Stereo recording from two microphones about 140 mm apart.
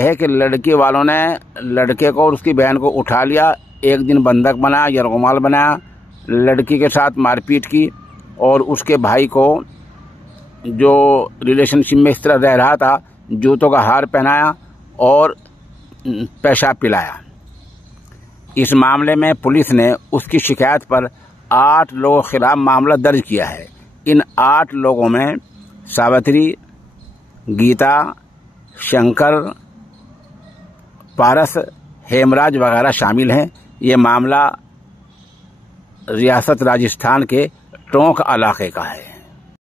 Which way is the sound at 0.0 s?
15° left (ahead or behind).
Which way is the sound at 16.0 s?
Centre (ahead or behind).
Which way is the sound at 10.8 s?
10° left (ahead or behind).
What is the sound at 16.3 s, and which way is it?
Speech, 10° left (ahead or behind).